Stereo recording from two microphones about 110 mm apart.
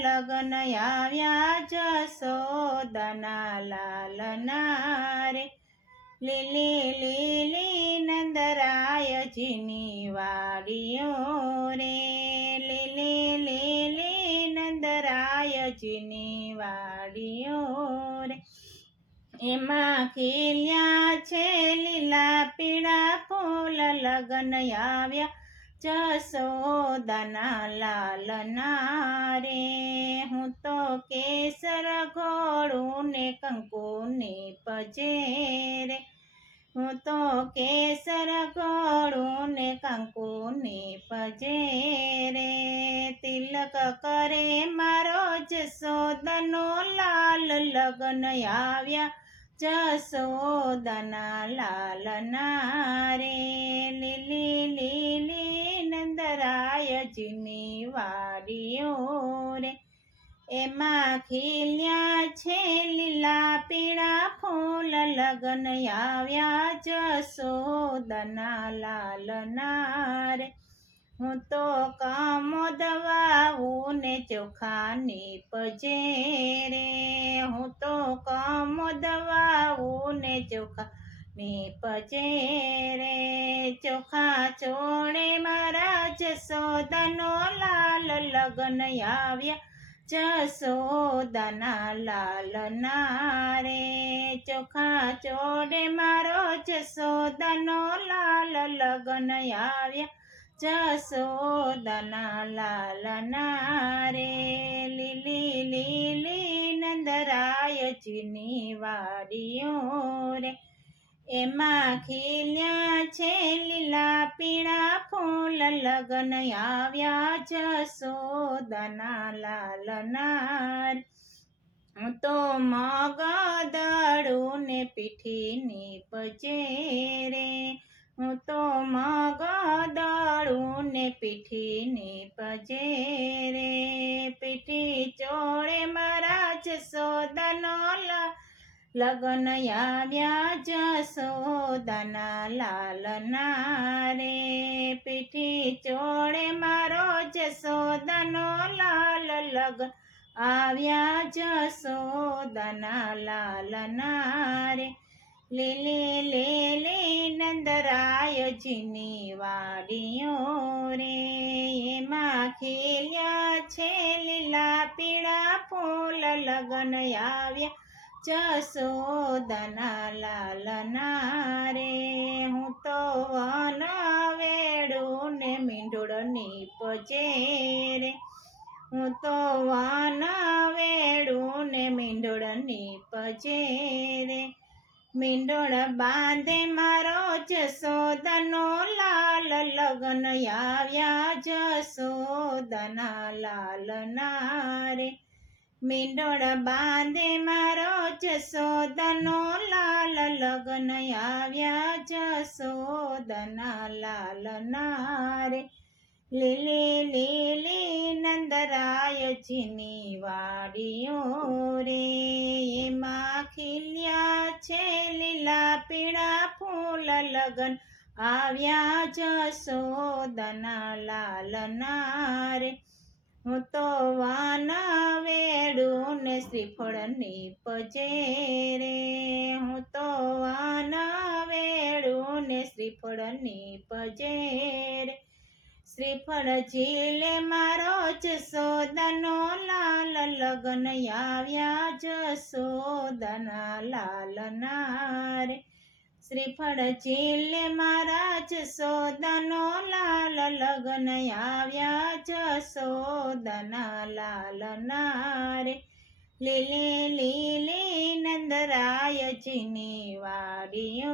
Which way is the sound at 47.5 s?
25° right (ahead or behind).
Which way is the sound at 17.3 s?
25° right (ahead or behind).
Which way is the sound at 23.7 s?
25° right (ahead or behind).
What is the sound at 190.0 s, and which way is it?
Child singing, 30° right (ahead or behind).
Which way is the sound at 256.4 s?
30° right (ahead or behind).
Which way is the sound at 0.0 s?
25° right (ahead or behind).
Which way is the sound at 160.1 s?
25° right (ahead or behind).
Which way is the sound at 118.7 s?
25° right (ahead or behind).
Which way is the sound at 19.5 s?
25° right (ahead or behind).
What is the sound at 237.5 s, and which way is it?
Female singing, 30° right (ahead or behind).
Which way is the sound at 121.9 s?
25° right (ahead or behind).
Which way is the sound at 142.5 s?
30° right (ahead or behind).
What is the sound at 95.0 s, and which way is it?
Female singing, 25° right (ahead or behind).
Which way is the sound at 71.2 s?
25° right (ahead or behind).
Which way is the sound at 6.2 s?
25° right (ahead or behind).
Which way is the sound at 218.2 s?
30° right (ahead or behind).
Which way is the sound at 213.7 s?
30° right (ahead or behind).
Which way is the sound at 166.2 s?
30° right (ahead or behind).